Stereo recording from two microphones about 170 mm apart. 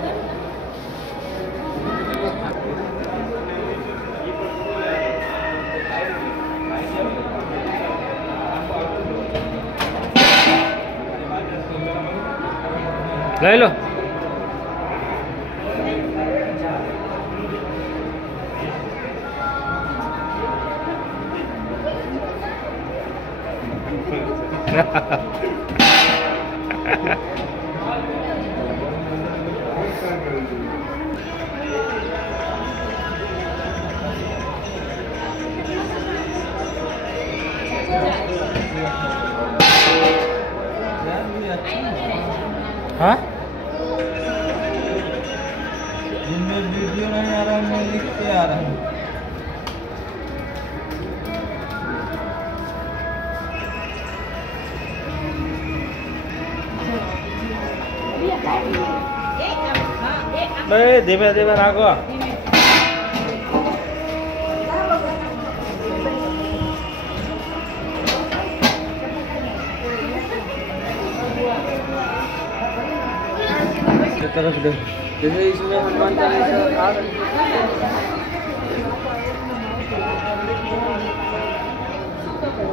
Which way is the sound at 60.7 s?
30° left (ahead or behind).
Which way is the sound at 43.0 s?
10° right (ahead or behind).